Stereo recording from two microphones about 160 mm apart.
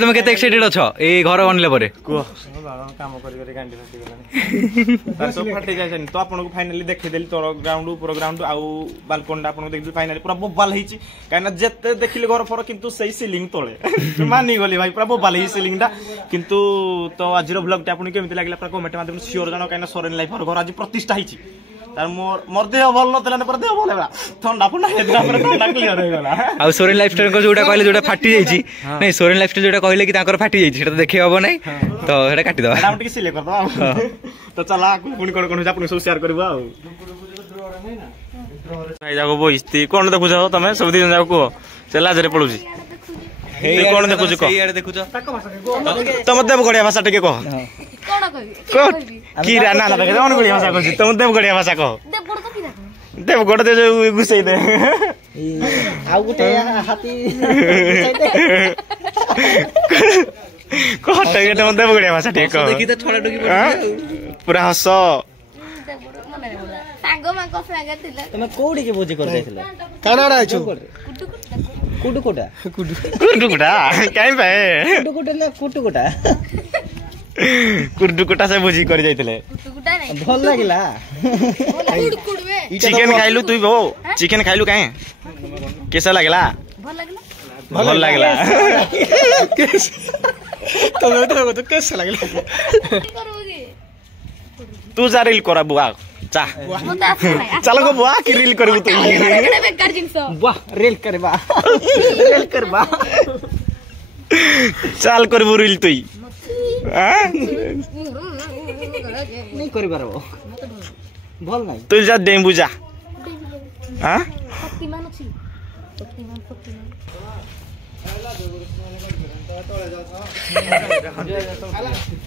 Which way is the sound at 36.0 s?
30° right (ahead or behind).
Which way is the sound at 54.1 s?
25° right (ahead or behind).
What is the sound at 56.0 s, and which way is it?
Speech, 55° left (ahead or behind).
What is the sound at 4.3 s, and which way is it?
Speech, 5° right (ahead or behind).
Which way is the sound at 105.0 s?
10° right (ahead or behind).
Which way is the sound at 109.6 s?
40° left (ahead or behind).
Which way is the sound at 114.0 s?
10° right (ahead or behind).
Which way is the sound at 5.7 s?
25° right (ahead or behind).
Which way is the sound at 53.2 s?
5° right (ahead or behind).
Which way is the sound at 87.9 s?
5° left (ahead or behind).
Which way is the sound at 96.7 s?
35° right (ahead or behind).